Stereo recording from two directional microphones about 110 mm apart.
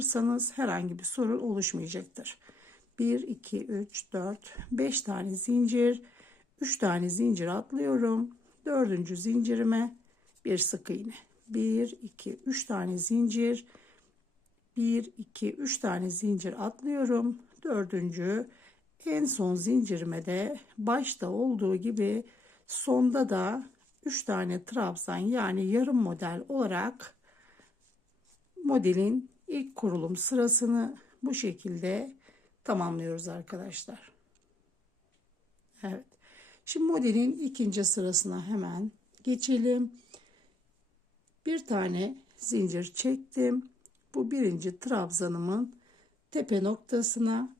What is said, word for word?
yapırsanız herhangi bir sorun oluşmayacaktır. bir, iki, üç, dört, beş tane zincir, üç tane zincir atlıyorum. dördüncü zincirime bir sık iğne. bir, iki, üç tane zincir. bir, iki, üç tane zincir atlıyorum. dördüncü en son zincirime de başta olduğu gibi sonda da üç tane trabzan yani yarım model olarak modelin ilk kurulum sırasını bu şekilde tamamlıyoruz arkadaşlar. Evet. Şimdi modelin ikinci sırasına hemen geçelim. Bir tane zincir çektim. Bu birinci trabzanımın tepe noktasına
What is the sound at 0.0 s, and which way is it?
A woman's voice, 20° right (ahead or behind).